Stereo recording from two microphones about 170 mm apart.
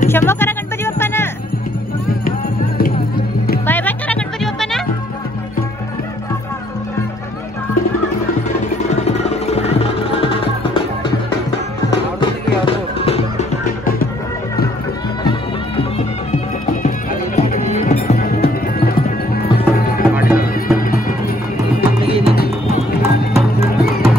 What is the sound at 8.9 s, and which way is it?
Music, 40° left (ahead or behind).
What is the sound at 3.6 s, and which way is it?
Music, 10° left (ahead or behind).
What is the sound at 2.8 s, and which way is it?
Music, 65° left (ahead or behind).